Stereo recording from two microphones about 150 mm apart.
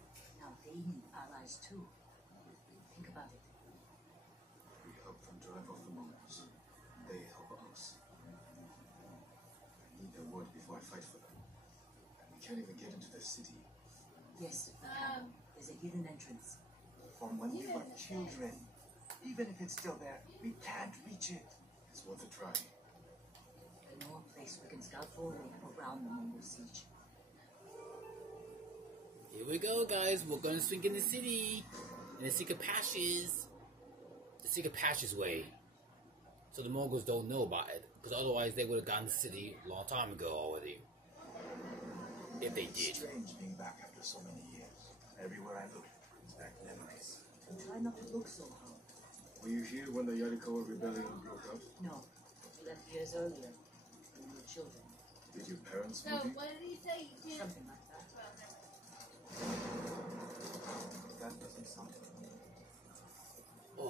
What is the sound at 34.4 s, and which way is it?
A man's voice, 70° right (ahead or behind).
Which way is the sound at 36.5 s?
65° right (ahead or behind).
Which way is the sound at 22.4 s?
Centre (ahead or behind).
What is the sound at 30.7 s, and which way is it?
A man's voice, 75° right (ahead or behind).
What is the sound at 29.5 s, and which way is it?
A man's voice, 55° right (ahead or behind).